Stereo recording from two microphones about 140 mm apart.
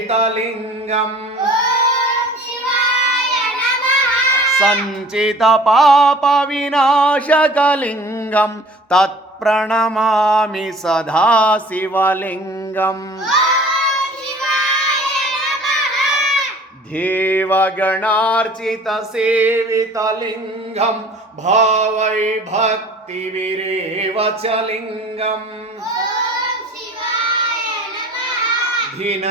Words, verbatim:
लिंगम संचित पाप विनाशकलिंगम तत्प्रणमामि सदा शिवलिंगम देवगणार्चित सेवितलिंगम भावै भक्ति विरेव च लिंगम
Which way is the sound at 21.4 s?
55° right (ahead or behind).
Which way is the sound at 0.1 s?
45° right (ahead or behind).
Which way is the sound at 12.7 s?
15° left (ahead or behind).